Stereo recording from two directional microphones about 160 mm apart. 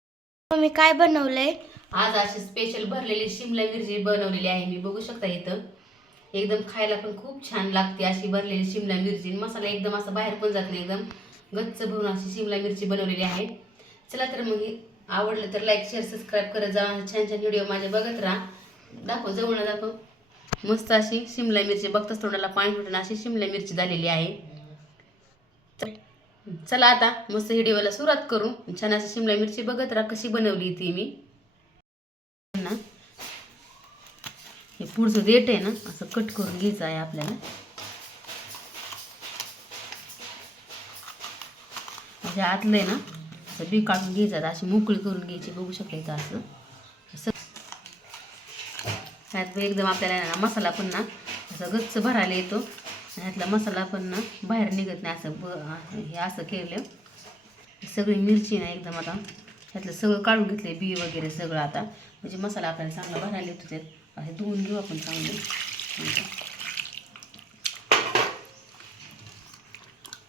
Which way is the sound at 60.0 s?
5° left (ahead or behind).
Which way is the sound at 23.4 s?
20° left (ahead or behind).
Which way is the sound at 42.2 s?
10° left (ahead or behind).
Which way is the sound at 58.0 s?
10° left (ahead or behind).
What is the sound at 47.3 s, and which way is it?
Speech, centre (ahead or behind).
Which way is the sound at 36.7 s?
10° left (ahead or behind).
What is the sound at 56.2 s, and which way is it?
Speech, 5° left (ahead or behind).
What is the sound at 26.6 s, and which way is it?
A woman's voice, 20° left (ahead or behind).